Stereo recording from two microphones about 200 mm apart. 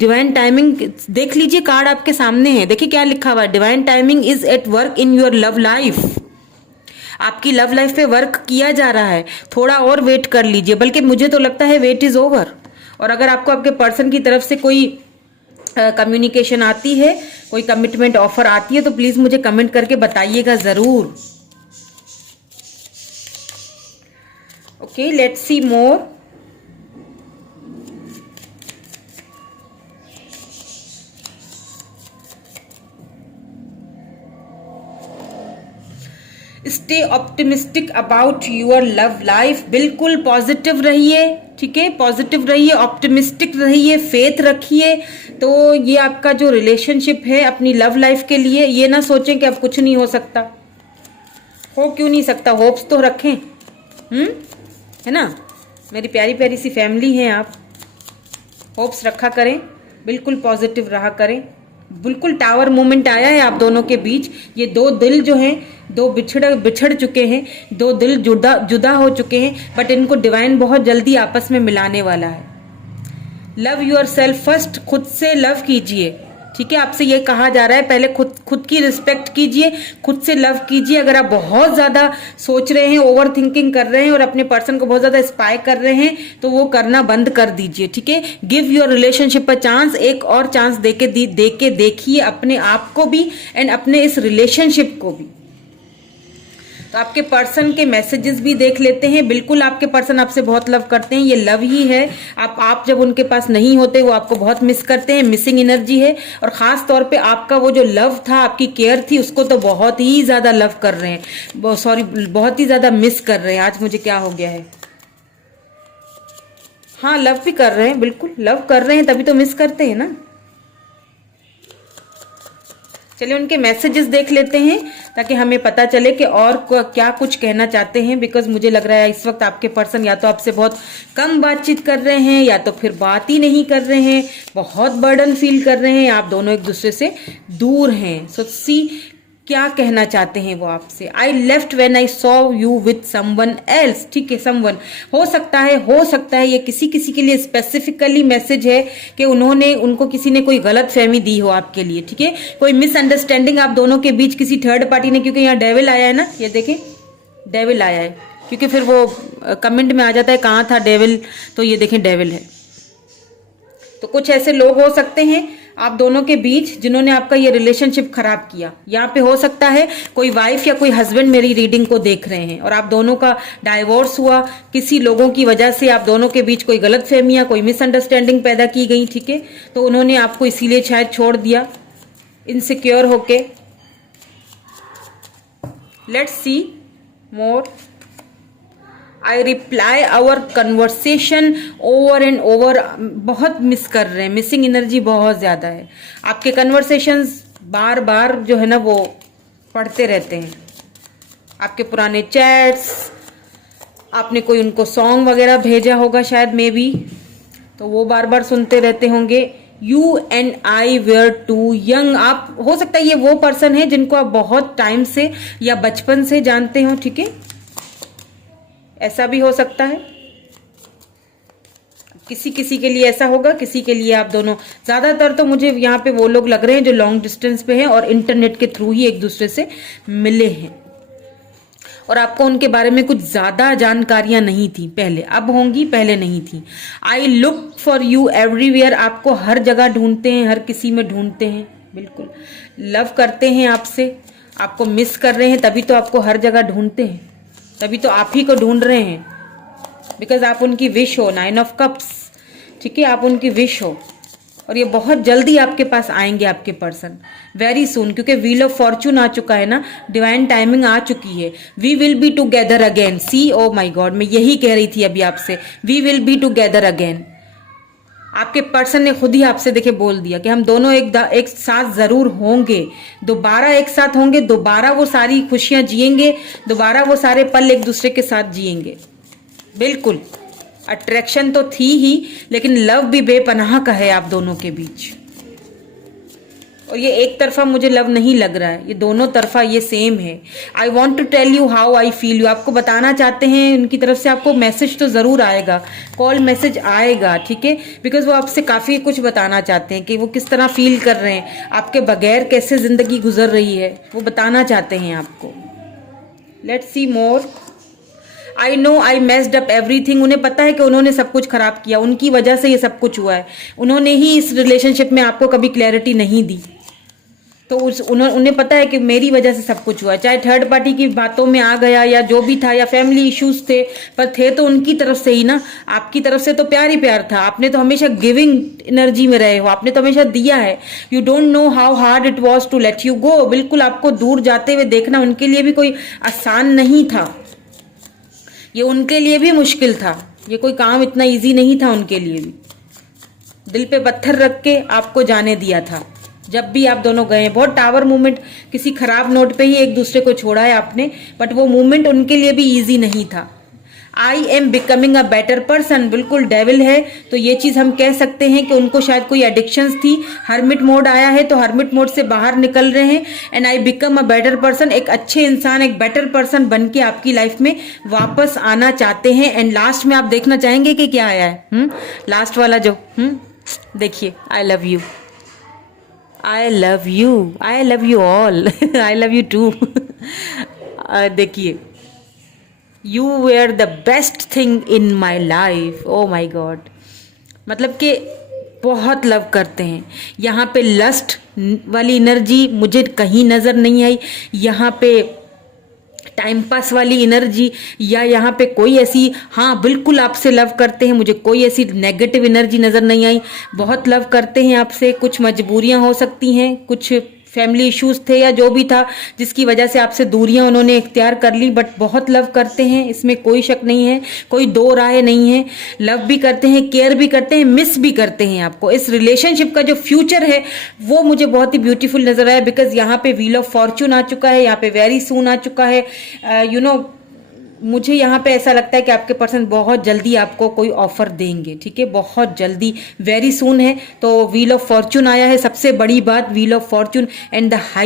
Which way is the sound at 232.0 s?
55° left (ahead or behind).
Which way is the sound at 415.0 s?
55° left (ahead or behind).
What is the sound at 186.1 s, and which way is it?
A woman's voice, 55° left (ahead or behind).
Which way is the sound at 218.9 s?
55° left (ahead or behind).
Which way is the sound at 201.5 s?
50° left (ahead or behind).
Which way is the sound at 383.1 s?
50° left (ahead or behind).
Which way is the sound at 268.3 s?
55° left (ahead or behind).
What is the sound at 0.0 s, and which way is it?
A woman's voice, 55° left (ahead or behind).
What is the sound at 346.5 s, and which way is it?
A woman's voice, 55° left (ahead or behind).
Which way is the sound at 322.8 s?
50° left (ahead or behind).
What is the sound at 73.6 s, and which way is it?
Speech, 55° left (ahead or behind).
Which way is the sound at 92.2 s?
55° left (ahead or behind).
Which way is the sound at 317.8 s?
50° left (ahead or behind).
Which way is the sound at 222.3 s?
55° left (ahead or behind).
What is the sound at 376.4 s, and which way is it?
A woman's voice, 55° left (ahead or behind).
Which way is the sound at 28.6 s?
30° left (ahead or behind).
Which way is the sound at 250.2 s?
50° left (ahead or behind).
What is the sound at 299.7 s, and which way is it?
A woman's voice, 55° left (ahead or behind).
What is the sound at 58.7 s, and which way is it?
Speech, 55° left (ahead or behind).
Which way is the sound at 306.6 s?
50° left (ahead or behind).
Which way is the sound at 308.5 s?
55° left (ahead or behind).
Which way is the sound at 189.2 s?
55° left (ahead or behind).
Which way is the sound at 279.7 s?
50° left (ahead or behind).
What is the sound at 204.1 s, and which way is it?
A woman's voice, 55° left (ahead or behind).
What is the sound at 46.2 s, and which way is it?
Speech, 55° left (ahead or behind).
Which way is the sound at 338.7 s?
50° left (ahead or behind).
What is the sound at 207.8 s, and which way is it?
Speech, 50° left (ahead or behind).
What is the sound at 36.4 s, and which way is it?
Speech, 55° left (ahead or behind).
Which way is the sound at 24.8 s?
55° left (ahead or behind).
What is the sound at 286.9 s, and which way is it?
Speech, 50° left (ahead or behind).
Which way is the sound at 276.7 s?
55° left (ahead or behind).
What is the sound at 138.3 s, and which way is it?
A woman's voice, 50° left (ahead or behind).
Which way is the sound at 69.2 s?
55° left (ahead or behind).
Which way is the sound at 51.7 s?
50° left (ahead or behind).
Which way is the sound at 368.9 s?
55° left (ahead or behind).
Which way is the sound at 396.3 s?
55° left (ahead or behind).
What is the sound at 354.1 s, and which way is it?
A woman's voice, 55° left (ahead or behind).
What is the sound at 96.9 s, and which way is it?
A woman's voice, 55° left (ahead or behind).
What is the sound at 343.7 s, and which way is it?
Speech, 50° left (ahead or behind).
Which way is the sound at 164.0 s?
55° left (ahead or behind).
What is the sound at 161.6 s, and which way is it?
Speech, 55° left (ahead or behind).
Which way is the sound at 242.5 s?
50° left (ahead or behind).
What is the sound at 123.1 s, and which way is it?
Speech, 55° left (ahead or behind).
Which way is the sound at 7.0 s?
55° left (ahead or behind).